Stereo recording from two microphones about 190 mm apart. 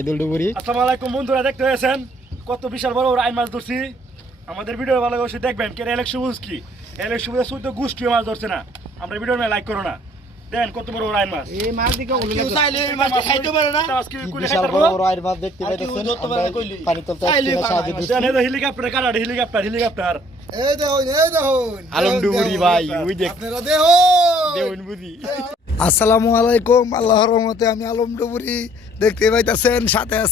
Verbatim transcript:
আসসালামু আলাইকুম বন্ধুরা, দেখতে হয়েছেন কত বিশাল বড় রাই মাছ ধরছি। আমাদের ভিডিও ভালো অবশ্যই দেখবেন। কে এলেক সবুজ কি এলেক সবুজ শুধু গোষ্ঠী মাছ ধরছে না, আমরা ভিডিও লাইক করো না। দেন কত বড় রাই মাছ, এই মাছ দিকে কেউ চাইলে এই মাছ খাইতে পারে না। আজকে কইলে খাইতে পারবো বড় রাই মাছ দেখতে পাইতেছেন। পানি তলতে সাহায্য দিচ্ছি। দেন এই হেলিকপ্টার কাটা হেলিকপ্টার হেলিকপ্টার এই দেখুন এই দেখুন আলম ডুবুরি ভাই ওই দেখ আপনারা দেখো দেউন বুঝি। আসসালামু আলাইকুম, আল্লাহর রহমতে আমি আলম ডুবুরি, দেখতে পাইতেছেন সাথে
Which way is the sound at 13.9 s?
5° left (ahead or behind).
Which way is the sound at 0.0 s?
15° left (ahead or behind).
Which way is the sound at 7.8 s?
5° left (ahead or behind).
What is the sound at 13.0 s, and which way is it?
Speech, 25° left (ahead or behind).